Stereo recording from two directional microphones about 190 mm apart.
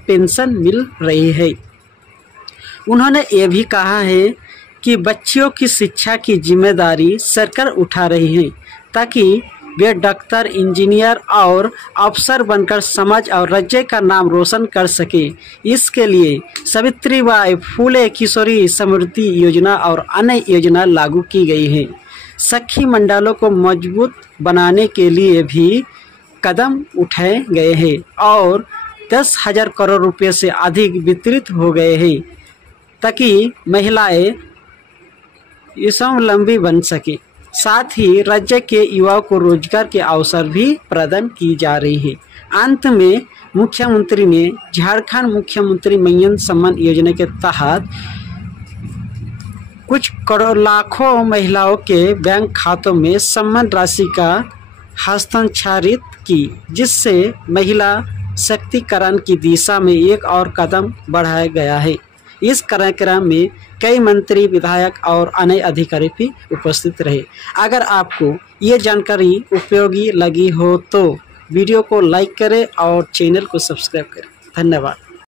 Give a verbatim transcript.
Pension मिल रही है। उन्होंने ये भी कहा है कि बच्चियों की शिक्षा की जिम्मेदारी सरकार उठा रही है ताकि वे डॉक्टर, इंजीनियर और अफसर बनकर समाज और राज्य का नाम रोशन कर सके। इसके लिए सावित्रीबाई फुले किशोरी समृद्धि योजना और अन्य योजना लागू की गई है। सखी मंडलों को मजबूत बनाने के लिए भी कदम उठाए गए हैं और दस हजार करोड़ रुपए से अधिक वितरित हो गए हैं ताकि महिलाएं स्वावलंबी बन सके। साथ ही राज्य के युवाओं को रोजगार के अवसर भी प्रदान की जा रही है। अंत में मुख्यमंत्री ने झारखंड मुख्यमंत्री महिला सम्मान योजना के तहत कुछ करोड़ लाखों महिलाओं के बैंक खातों में सम्मान राशि का हस्तांतरित की, जिससे महिला सशक्तिकरण की दिशा में एक और कदम बढ़ाया गया है। इस कार्यक्रम में कई मंत्री, विधायक और अन्य अधिकारी भी उपस्थित रहे। अगर आपको ये जानकारी उपयोगी लगी हो तो वीडियो को लाइक करें और चैनल को सब्सक्राइब करें। धन्यवाद।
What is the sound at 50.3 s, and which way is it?
Speech, 15° left (ahead or behind).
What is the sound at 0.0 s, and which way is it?
Speech, 10° left (ahead or behind).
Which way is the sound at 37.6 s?
15° left (ahead or behind).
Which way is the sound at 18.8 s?
10° left (ahead or behind).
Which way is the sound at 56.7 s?
15° left (ahead or behind).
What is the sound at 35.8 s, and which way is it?
Speech, 10° left (ahead or behind).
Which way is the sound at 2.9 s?
10° left (ahead or behind).